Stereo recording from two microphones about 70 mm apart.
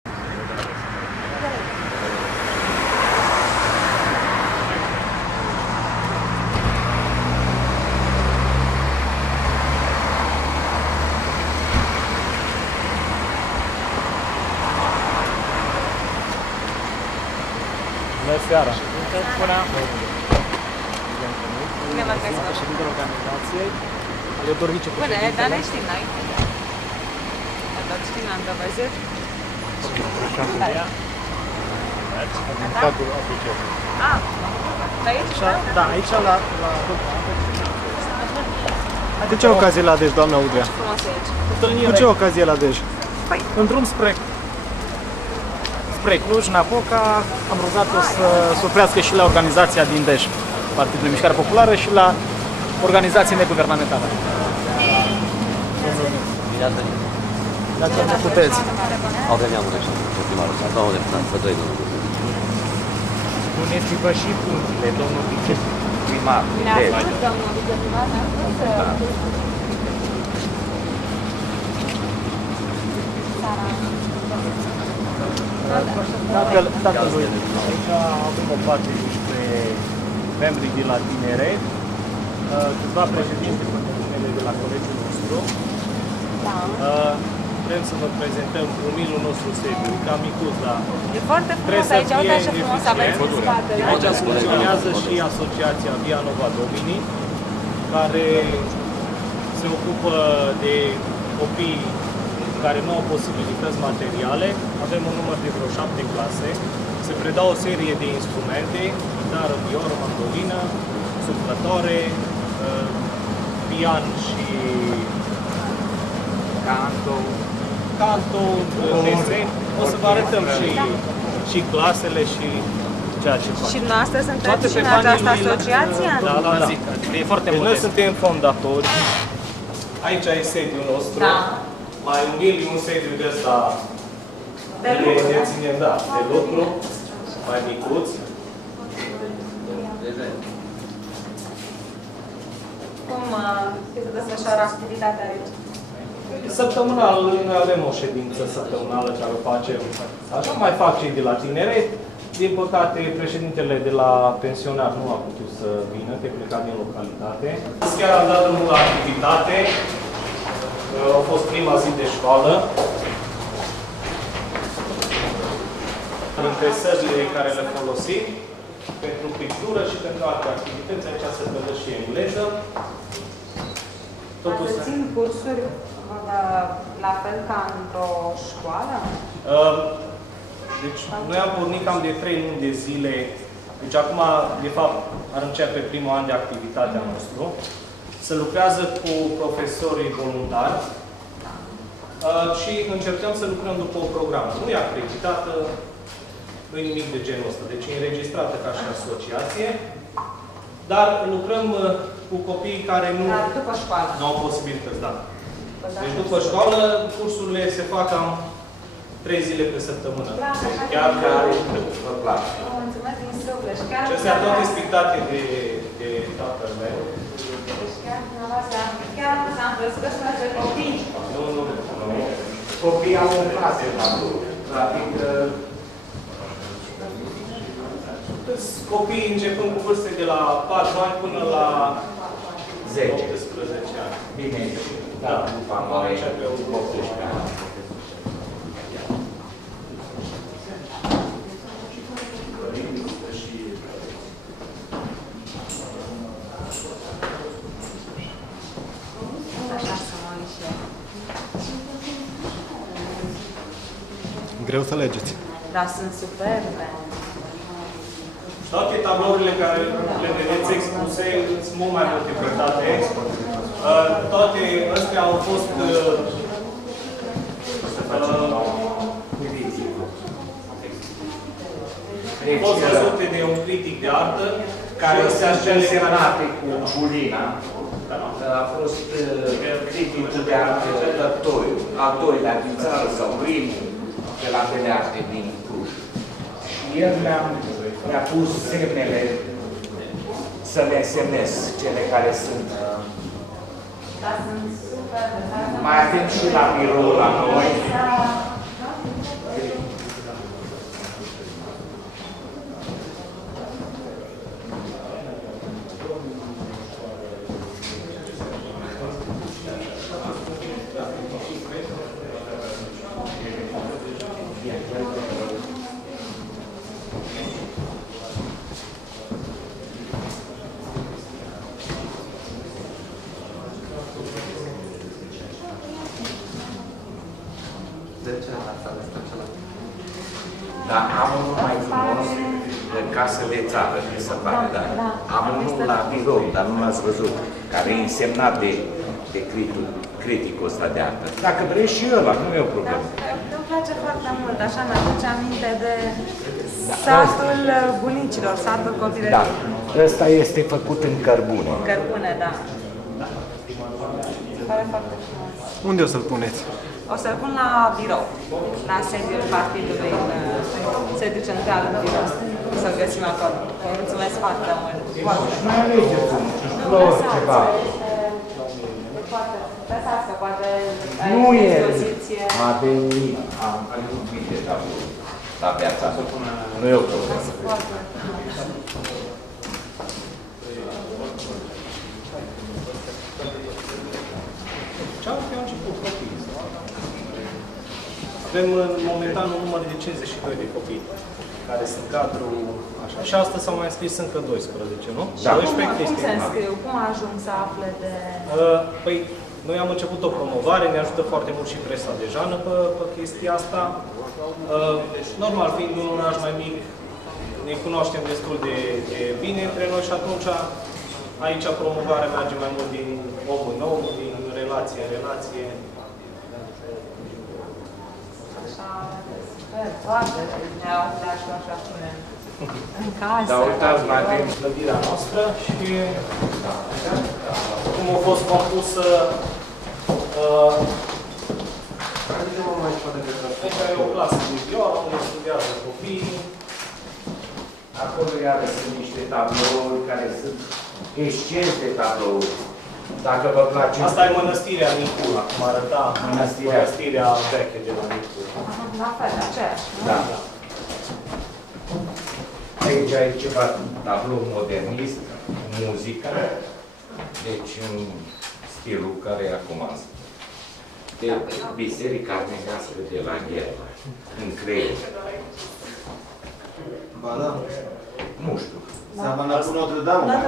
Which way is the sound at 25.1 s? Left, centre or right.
Centre.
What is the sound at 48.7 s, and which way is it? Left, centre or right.
Speech, centre.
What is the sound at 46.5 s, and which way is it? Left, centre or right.
Speech, centre.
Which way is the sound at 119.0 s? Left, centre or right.
Centre.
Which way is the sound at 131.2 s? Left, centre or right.
Centre.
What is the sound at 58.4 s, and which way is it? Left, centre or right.
Speech, right.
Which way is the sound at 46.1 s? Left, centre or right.
Centre.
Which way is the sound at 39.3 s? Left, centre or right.
Centre.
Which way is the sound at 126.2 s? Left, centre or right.
Centre.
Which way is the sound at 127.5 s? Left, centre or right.
Left.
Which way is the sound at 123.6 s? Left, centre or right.
Centre.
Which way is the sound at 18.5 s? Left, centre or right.
Left.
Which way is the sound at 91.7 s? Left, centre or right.
Centre.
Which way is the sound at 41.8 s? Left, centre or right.
Right.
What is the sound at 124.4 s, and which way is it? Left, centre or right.
Speech, centre.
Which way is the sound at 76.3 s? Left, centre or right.
Right.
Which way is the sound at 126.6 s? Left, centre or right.
Centre.